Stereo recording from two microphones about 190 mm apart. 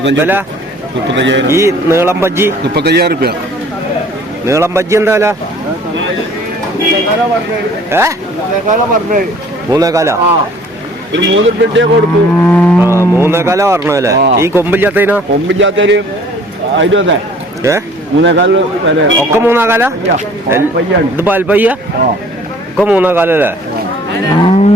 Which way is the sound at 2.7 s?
60° right (ahead or behind).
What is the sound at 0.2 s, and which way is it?
Speech, 10° right (ahead or behind).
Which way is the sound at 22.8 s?
10° right (ahead or behind).